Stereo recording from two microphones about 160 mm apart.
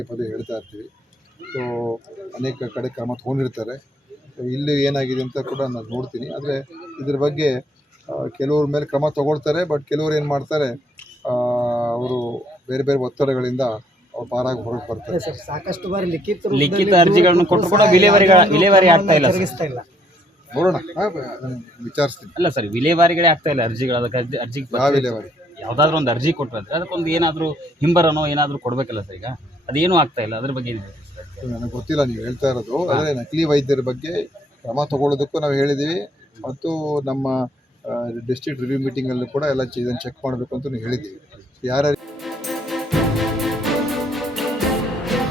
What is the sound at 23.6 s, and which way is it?
A man's voice, 25° right (ahead or behind).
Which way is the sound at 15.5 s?
60° right (ahead or behind).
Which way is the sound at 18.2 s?
35° right (ahead or behind).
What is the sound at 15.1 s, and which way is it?
A man's voice, 35° right (ahead or behind).